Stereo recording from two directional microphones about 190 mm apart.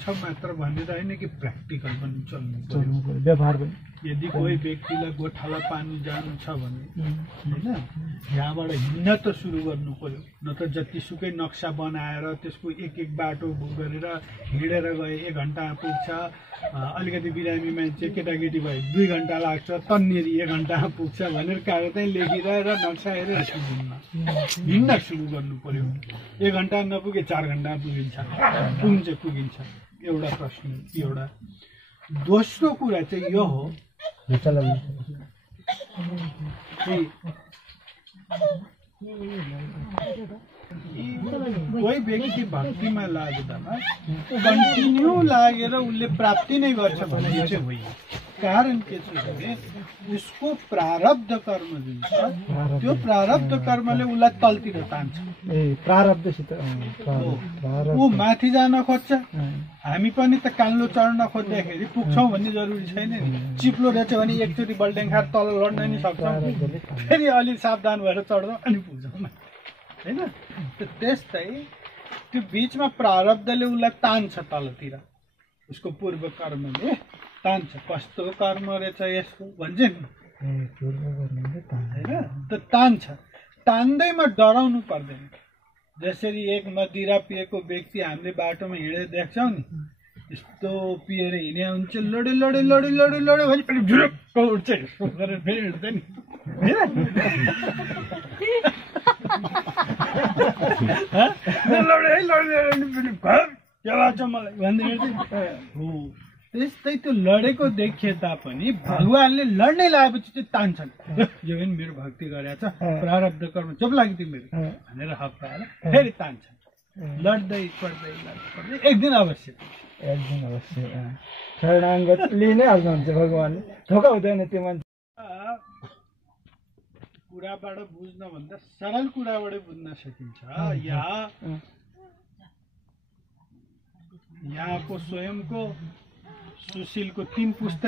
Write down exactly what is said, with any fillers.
छ मात्र भनेर हैन कि प्र्याक्टिकल पनि चल्नु पर्यो, व्यवहार पनि। यदि कोही व्यक्तिलाई गोठाला पानी जान्छ भने हैन यहाँबाट हिँड्न त सुरु गर्नु पर्यो, न त जतिसुकै नक्सा बनाएर त्यसको एक एक बाटो गरेर हिँडेर गए एक घण्टा पुग्छ, अलिकति बिरामी मान्छे केटाकेटी भए दुई घण्टा लाग्छ, तन्नेरी एक घण्टा पुग्छ भनेर कागजै लेखिरहेर नक्सा हेरेर सुन्नुमा हिँड्न सुरु गर्नु पर्यो। एक घण्टा नपुगे चार घण्टा पुगिन्छ, कुन चाहिँ पुगिन्छ, एउटा प्रश्न एउटा। दोस्रो कुरा चाहिँ यो हो कोही व्यक्ति भक्तिमा लाग्दामा कन्टिन्यू लागेर उसले प्राप्ति नै गर्छ भन्ने चाहिँ होइन। कारण के छ भने उसको प्रारब्ध कर्म जुन छ त्यो प्रारब्ध कर्मले उसलाई तलतिर तान्छ। ए प्रारब्धसित ऊ माथि जान खोज्छ, हामी पनि त कान्लो चढ्न खोज्दाखेरि पुग्छौँ भन्ने जरुरी छैन नि। चिप्लो रहेछ भने एकचोटि बल्टेङ खाएर तल लड्न नि सक्छौँ, फेरि अलिक सावधान भएर चढ्छौँ अनि पुग्छौँ हैन। त्यस्तै त्यो बिचमा प्रारब्धले उसलाई तान्छ तलतिर, उसको पूर्व कर्मले तान्छ। कस्तो कर्म रहेछ यसको भन्छ नि हैन, त तान्छ। तान्दैमा डराउनु पर्दैन। जसरी एक मदिरा पिएको व्यक्ति हामीले बाटोमा हिँडेर देख्छौँ नि, यस्तो पिएर हिँडे हुन्छ, लडे लडे लडे लडे लडे भने फेरि झुरुक्क उठ्छ गरेर फेरि हिँड्छ नि लडे लडे के लाग्छ मलाई भन्दै हो। त्यस्तै त्यो लडेको देखिए तापनि भगवानले लड्ने लागेपछि त्यो तान्छन्। यो पनि मेरो भक्ति गरेछ, प्रारब्ध कर्म चुप लाग्यो मेरो भनेर हप्काएर फेरि तान्छन्। लड्दै पढ्दै लड्दै एक दिन अवश्य एक दिन अवश्य शरणागत लिनै हाल्नुहुन्छ भगवानले, धोका हुँदैन त्यो मान्छे। कुराबाट बुझ्न भन्दा सरल कुराबाट बुझ्न सकिन्छ। यहाँ यहाँको स्वयंको सुशीलको तीन पुस्तक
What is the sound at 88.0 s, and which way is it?
Speech, 15° right (ahead or behind).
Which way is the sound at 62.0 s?
15° right (ahead or behind).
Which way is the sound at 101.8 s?
10° right (ahead or behind).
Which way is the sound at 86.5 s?
Centre (ahead or behind).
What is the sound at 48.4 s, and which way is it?
Speech, 15° right (ahead or behind).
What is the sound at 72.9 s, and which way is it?
Speech, 15° right (ahead or behind).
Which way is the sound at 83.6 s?
15° right (ahead or behind).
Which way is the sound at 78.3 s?
15° right (ahead or behind).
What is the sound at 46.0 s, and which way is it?
Speech, 20° right (ahead or behind).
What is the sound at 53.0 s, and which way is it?
A man's voice, 15° right (ahead or behind).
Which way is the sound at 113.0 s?
15° right (ahead or behind).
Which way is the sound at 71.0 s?
15° right (ahead or behind).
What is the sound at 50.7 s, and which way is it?
A man's voice, 15° right (ahead or behind).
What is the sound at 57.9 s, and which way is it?
A man's voice, 15° right (ahead or behind).